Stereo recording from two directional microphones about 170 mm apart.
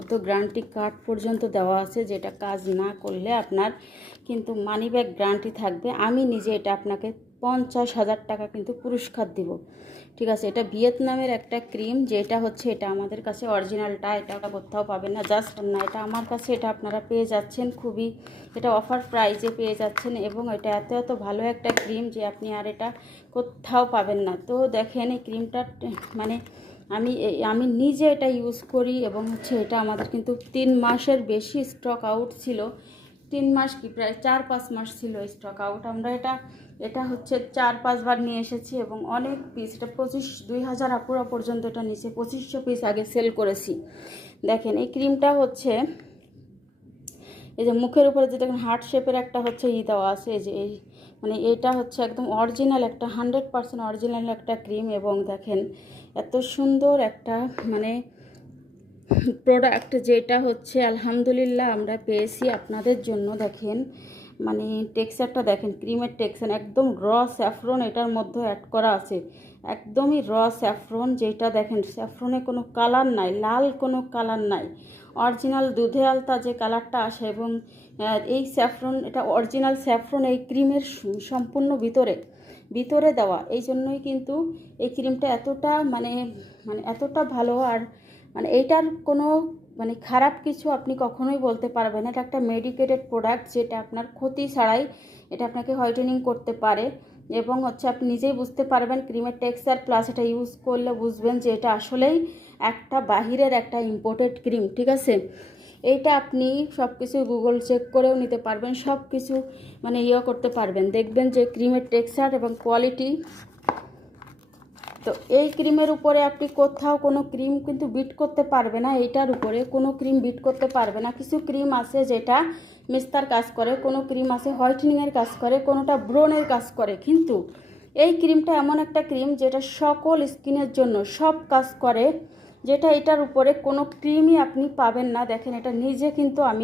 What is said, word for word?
তো guarantee card পর্যন্ত দেওয়া আছে, যেটা কাজ না করলে আপনার কিন্তু মানি ব্যাক গ্যারান্টি থাকবে। আমি নিজে এটা আপনাকে পঞ্চাশ হাজার টাকা কিন্তু পুরস্কার দিব, ঠিক আছে। এটা ভিয়েতনামের একটা ক্রিম, যেটা হচ্ছে এটা আমাদের কাছে অরিজিনালটা, এটা কোথাও পাবেন না, জাস্ট না, এটা আমার কাছে এটা আপনারা পেয়ে যাচ্ছেন খুবই, এটা অফার প্রাইসে পেয়ে যাচ্ছেন। এবং এটা এত এত ভালো একটা ক্রিম যে আপনি আর এটা কোথাও পাবেন না। তো দেখেন এই ক্রিমটা মানে আমি আমি নিজে এটা ইউজ করি, এবং হচ্ছে এটা আমাদের কিন্তু তিন মাসের বেশি স্টক আউট ছিল, তিন মাস কি প্রায় চার পাঁচ মাস ছিল স্টক আউট। আমরা এটা এটা হচ্ছে চার পাঁচবার নিয়ে এসেছি এবং অনেক পিস, এটা পঁচিশ দুই হাজার আপুরা পর্যন্ত এটা নিচে পঁচিশশো পিস আগে সেল করেছি। দেখেন এই ক্রিমটা হচ্ছে এই যে মুখের উপরে যে দেখেন হার্ট শেপের একটা হচ্ছে ই দেওয়া আছে, এই যে এই মানে এটা হচ্ছে একদম অরিজিনাল একটা হান্ড্রেড পারসেন্ট অরিজিনাল একটা ক্রিম। এবং দেখেন এত সুন্দর একটা মানে প্রোডাক্ট, যেটা হচ্ছে আলহামদুলিল্লাহ আমরা পেয়েছি আপনাদের জন্য। দেখেন মানে টেক্সচারটা দেখেন, ক্রিমের টেক্সচার একদম র স্যাফরন এটার মধ্যে অ্যাড করা আছে, একদমই র স্যাফরন, যেটা দেখেন স্যাফরনে কোনো কালার নাই, লাল কোনো কালার নাই, অরিজিনাল দুধে আলতা যে কালারটা আসে। এবং এই স্যাফরন এটা অরিজিনাল স্যাফরন এই ক্রিমের সম্পূর্ণ ভিতরে ভিতরে দেওয়া, এই জন্যই কিন্তু এই ক্রিমটা এতটা মানে মানে এতটা ভালো। আর মানে এইটার কোনো মানে খারাপ কিছু আপনি কখনোই বলতে পারবেন না। এটা একটা মেডিকেটেড প্রোডাক্ট, যেটা আপনার ক্ষতি ছাড়াই এটা আপনাকে হোয়াইটেনিং করতে পারে। এবং হচ্ছে আপনি নিজেই বুঝতে পারবেন ক্রিমের টেক্সচার, প্লাস এটা ইউজ করলে বুঝবেন যে এটা আসলেই একটা বাহিরের একটা ইম্পোর্টেড ক্রিম, ঠিক আছে। এইটা আপনি সব কিছু গুগল চেক করেও নিতে পারবেন, সব কিছু মানে ইয়ে করতে পারবেন, দেখবেন যে ক্রিমের টেক্সচার এবং কোয়ালিটি। তো এই ক্রিমের উপরে আপনি কোথাও কোনো ক্রিম কিন্তু বিট করতে পারবে না, এইটার উপরে কোনো ক্রিম বিট করতে পারবে না। কিছু ক্রিম আছে যেটা মিস্তার কাজ করে, কোনো ক্রিম আছে হোয়াইটেনিংয়ের কাজ করে, কোনোটা ব্রোনের কাজ করে, কিন্তু এই ক্রিমটা এমন একটা ক্রিম যেটা সকল স্কিনের জন্য সব কাজ করে, যেটা এটার উপরে কোনো ক্রিমই আপনি পাবেন না। দেখেন এটা নিজে কিন্তু আমি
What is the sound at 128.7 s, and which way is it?
A woman's voice, 15° right (ahead or behind).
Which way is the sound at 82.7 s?
15° left (ahead or behind).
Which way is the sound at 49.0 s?
10° right (ahead or behind).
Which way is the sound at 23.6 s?
10° right (ahead or behind).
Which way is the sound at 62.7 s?
30° left (ahead or behind).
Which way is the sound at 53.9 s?
10° right (ahead or behind).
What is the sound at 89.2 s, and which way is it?
Speech, 30° right (ahead or behind).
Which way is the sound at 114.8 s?
20° left (ahead or behind).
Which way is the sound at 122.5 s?
25° left (ahead or behind).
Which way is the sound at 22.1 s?
25° left (ahead or behind).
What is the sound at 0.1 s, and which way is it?
Speech, 40° left (ahead or behind).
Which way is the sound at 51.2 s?
25° left (ahead or behind).